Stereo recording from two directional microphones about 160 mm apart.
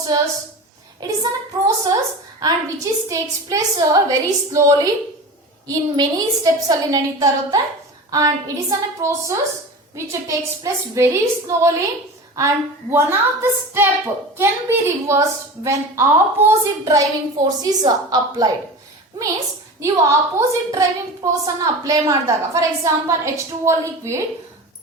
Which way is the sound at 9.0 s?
20° right (ahead or behind).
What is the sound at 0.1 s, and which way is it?
A woman's voice, 25° right (ahead or behind).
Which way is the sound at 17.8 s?
25° right (ahead or behind).